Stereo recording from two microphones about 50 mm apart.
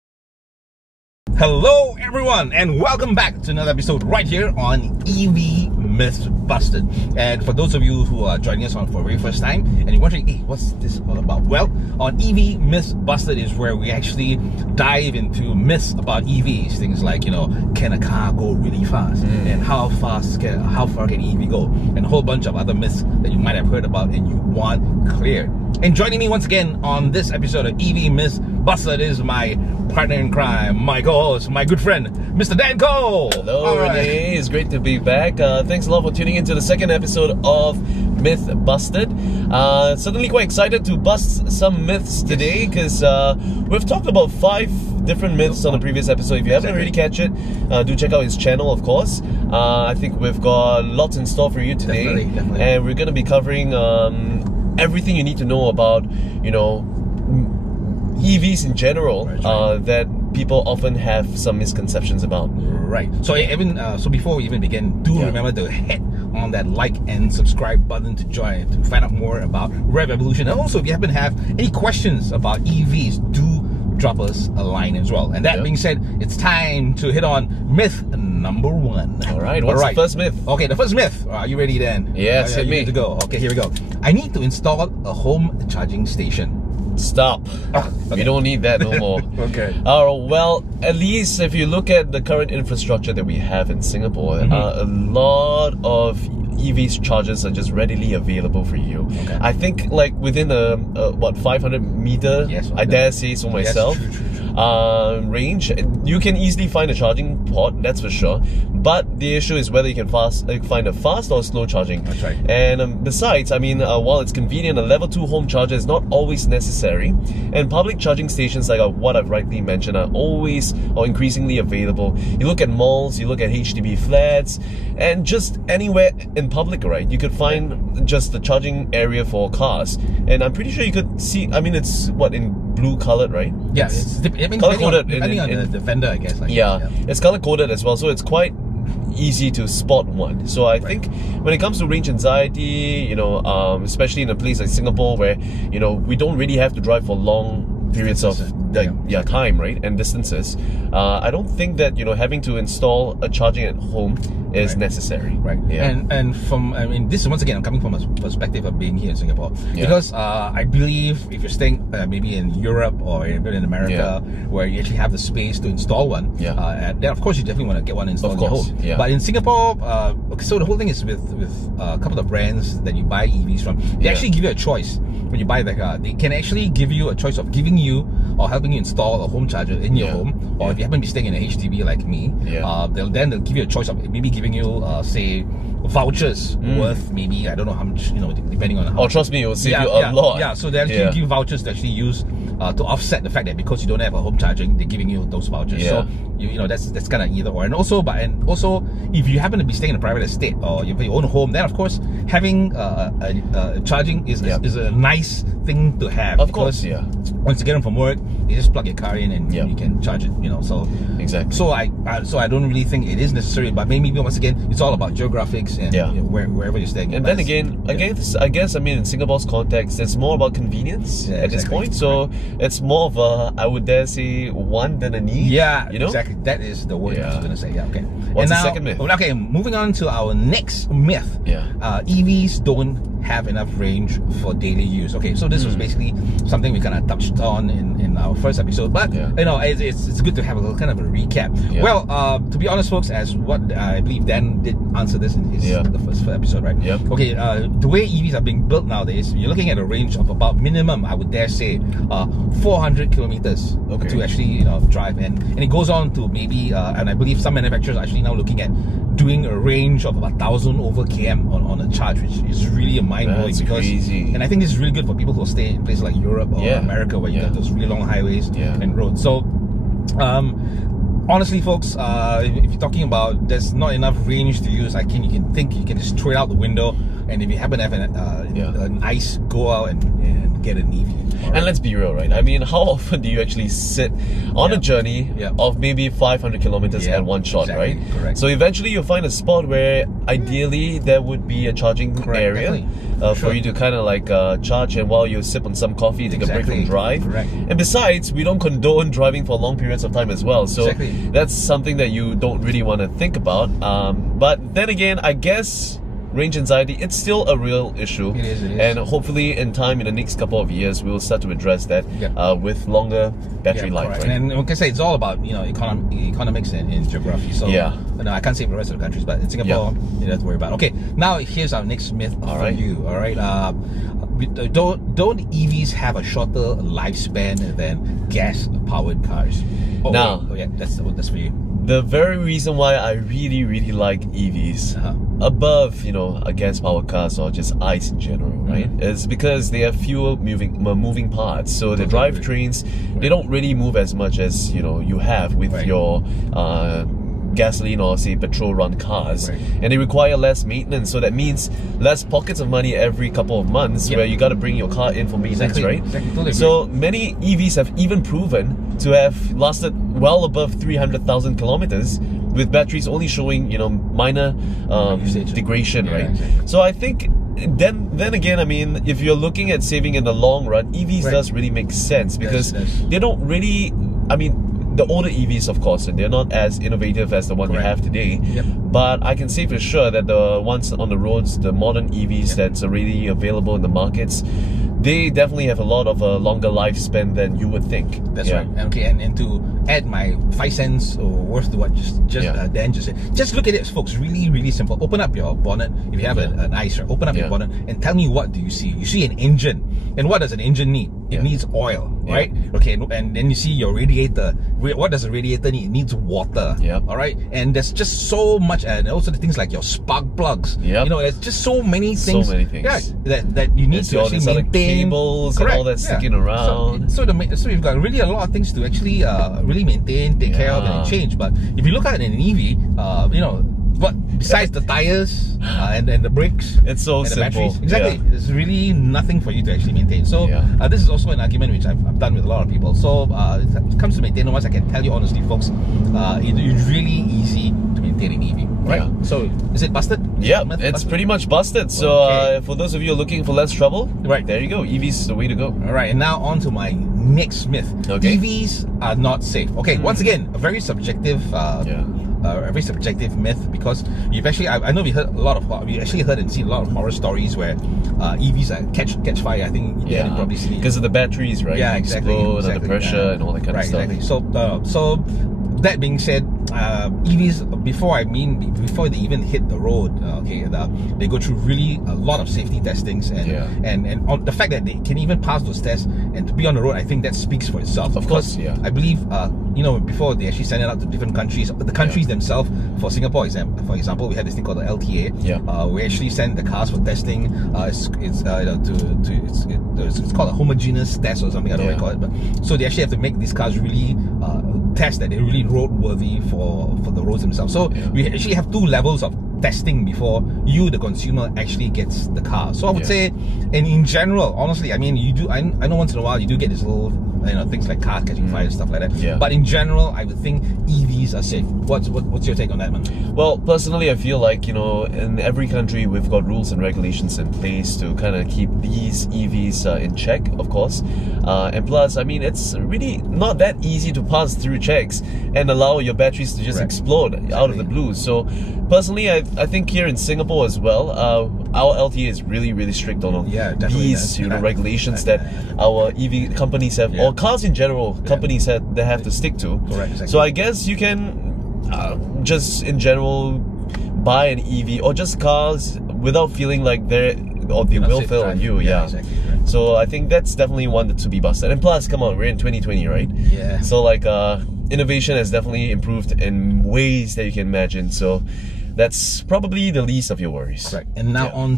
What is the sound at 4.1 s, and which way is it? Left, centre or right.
A man's voice, left.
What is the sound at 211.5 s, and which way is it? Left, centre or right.
Speech, left.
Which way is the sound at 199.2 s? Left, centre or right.
Left.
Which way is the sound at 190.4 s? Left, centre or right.
Left.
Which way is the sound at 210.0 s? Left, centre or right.
Left.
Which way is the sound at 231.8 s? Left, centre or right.
Left.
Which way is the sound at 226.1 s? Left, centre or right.
Left.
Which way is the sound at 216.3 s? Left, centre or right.
Left.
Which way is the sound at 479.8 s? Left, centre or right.
Left.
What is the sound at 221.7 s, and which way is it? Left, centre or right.
Speech, centre.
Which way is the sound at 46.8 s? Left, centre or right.
Centre.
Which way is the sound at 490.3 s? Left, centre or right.
Left.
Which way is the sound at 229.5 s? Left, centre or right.
Left.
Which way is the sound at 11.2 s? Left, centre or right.
Left.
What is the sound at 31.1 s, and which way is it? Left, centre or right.
A man's voice, left.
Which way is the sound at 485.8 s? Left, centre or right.
Left.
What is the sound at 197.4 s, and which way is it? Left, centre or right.
Speech, left.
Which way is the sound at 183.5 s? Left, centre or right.
Left.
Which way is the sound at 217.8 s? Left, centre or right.
Centre.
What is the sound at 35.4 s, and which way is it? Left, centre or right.
Speech, centre.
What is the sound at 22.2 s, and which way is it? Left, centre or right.
A man's voice, left.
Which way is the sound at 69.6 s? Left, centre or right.
Left.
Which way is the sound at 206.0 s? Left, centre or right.
Left.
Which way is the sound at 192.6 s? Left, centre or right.
Left.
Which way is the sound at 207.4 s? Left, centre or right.
Left.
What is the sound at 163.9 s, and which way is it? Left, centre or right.
Speech, left.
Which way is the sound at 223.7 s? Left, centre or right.
Centre.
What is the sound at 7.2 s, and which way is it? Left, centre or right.
A man's voice, left.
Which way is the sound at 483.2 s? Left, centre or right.
Left.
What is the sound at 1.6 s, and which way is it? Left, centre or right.
A man's voice, left.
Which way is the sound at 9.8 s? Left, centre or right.
Left.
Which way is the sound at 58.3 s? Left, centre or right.
Centre.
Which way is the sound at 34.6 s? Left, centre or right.
Centre.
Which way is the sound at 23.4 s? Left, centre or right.
Left.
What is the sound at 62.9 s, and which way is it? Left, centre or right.
Speech, left.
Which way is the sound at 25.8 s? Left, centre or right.
Left.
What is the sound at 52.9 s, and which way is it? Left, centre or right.
Speech, centre.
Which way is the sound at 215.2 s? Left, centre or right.
Centre.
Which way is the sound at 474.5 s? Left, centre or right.
Left.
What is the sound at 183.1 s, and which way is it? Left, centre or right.
Speech, centre.